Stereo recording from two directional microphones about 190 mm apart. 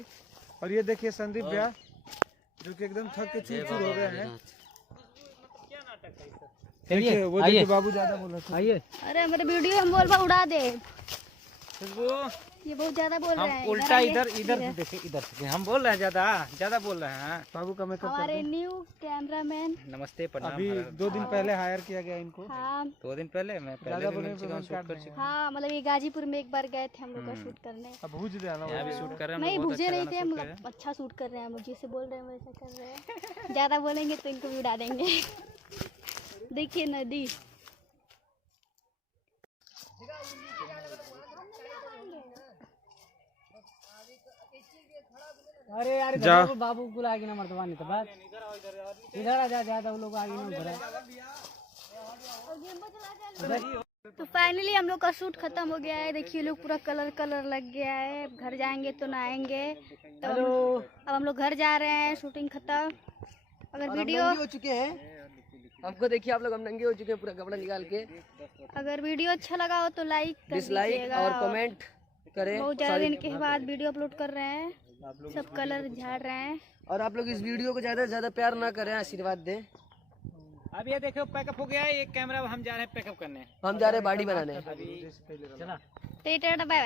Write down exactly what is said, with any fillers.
और ये देखिए संदीप भैया जो कि एकदम थक के चूर-चूर हो गए हैं। देखिए वो देखिए बाबू ज्यादा बोल रहे हैं। आइए अरे मेरे वीडियो हम बोल बा उड़ा दे। ये बहुत ज्यादा बोल रहे हैं। उल्टा इधर इधर देखिए इधर से हम बोल रहे हैं ज्यादा ज्यादा बोल रहे हैं। बाबू का मेकअप हमारे न्यू कैमरामैन नमस्ते प्रणाम। अभी दो दिन पहले हायर किया गया इनको। हाँ दो दिन पहले मैं पहले शूट कर चुका। हाँ मतलब ये गाजीपुर में एक बार गए थे हम लोग का शूट करने। अब भूज देना अभी शूट कर रहे हैं। नहीं भूजे नहीं थे हम लोग अच्छा शूट कर रहे हैं। मुझे से बोल रहे हैं वैसा कर रहे हैं। ज्यादा बोलेंगे तो इनको भी उड़ा देंगे। देखिए नदी अरे यार बाबू बाबू को आगे ना मर्दवा नहीं तो बात इधर आ जा ज्यादा लोग आगे ना उधर। तो फाइनली हम लोग का शूट खत्म हो गया है। देखिए लोग पूरा कलर कलर लग गया है। घर जाएंगे तो नहाएंगे। तो अब हम लोग घर जा रहे हैं। शूटिंग खत्म। अगर वीडियो हो चुके हैं हमको देखिए आप लोग हम नंगे हो चुके हैं पूरा कपड़ा निकाल के। अगर वीडियो अच्छा लगा हो तो लाइक डिसलाइक और कमेंट करें। बहुत ज्यादा दिन के बाद वीडियो अपलोड कर रहे हैं। सब कलर झाड़ रहे हैं और आप लोग इस वीडियो को ज्यादा से ज्यादा प्यार ना करें आशीर्वाद दें। अब ये देखो पैकअप हो गया है। एक कैमरा हम जा रहे हैं पैकअप करने। हम जा रहे हैं बॉडी बनाने। चला।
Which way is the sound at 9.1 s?
40° left (ahead or behind).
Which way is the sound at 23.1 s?
5° left (ahead or behind).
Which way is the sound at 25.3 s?
25° left (ahead or behind).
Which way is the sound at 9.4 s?
15° left (ahead or behind).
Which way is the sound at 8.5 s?
55° left (ahead or behind).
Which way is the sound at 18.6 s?
25° left (ahead or behind).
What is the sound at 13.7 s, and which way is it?
Speech, 15° left (ahead or behind).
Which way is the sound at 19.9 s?
5° left (ahead or behind).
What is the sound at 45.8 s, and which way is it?
A man's voice, 25° left (ahead or behind).